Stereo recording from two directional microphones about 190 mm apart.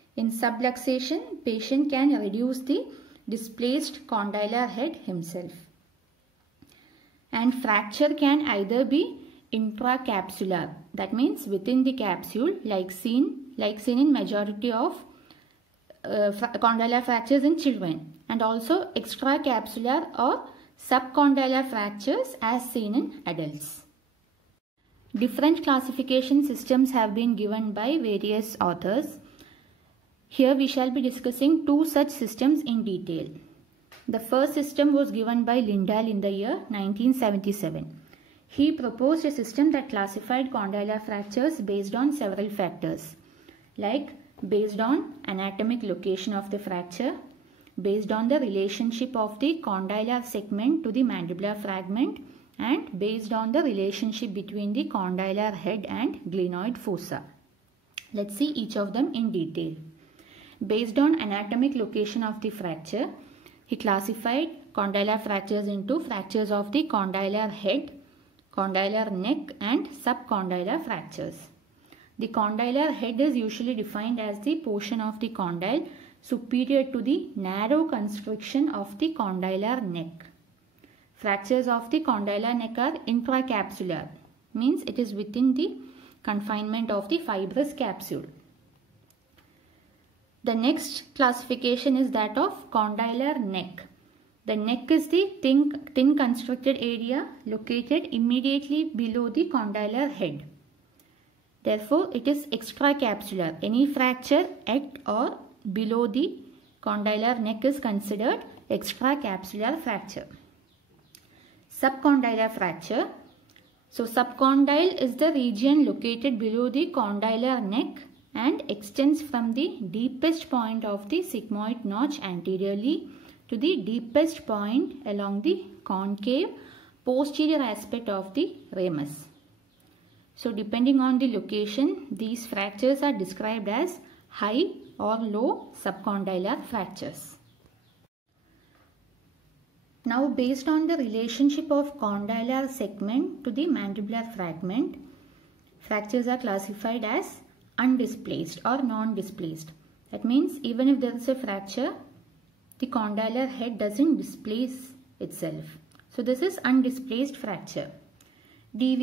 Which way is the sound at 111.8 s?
45° right (ahead or behind).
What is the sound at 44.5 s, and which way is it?
A woman's voice, 35° right (ahead or behind).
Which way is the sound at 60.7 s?
30° right (ahead or behind).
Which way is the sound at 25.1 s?
30° right (ahead or behind).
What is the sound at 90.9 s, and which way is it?
A woman's voice, 20° right (ahead or behind).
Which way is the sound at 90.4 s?
25° right (ahead or behind).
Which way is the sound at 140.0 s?
30° right (ahead or behind).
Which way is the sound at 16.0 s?
25° right (ahead or behind).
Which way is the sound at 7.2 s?
25° right (ahead or behind).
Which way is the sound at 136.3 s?
30° right (ahead or behind).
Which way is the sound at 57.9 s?
25° right (ahead or behind).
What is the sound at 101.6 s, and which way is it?
A woman's voice, 35° right (ahead or behind).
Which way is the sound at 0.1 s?
20° right (ahead or behind).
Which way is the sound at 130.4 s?
30° right (ahead or behind).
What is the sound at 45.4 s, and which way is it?
A woman's voice, 30° right (ahead or behind).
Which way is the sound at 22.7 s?
25° right (ahead or behind).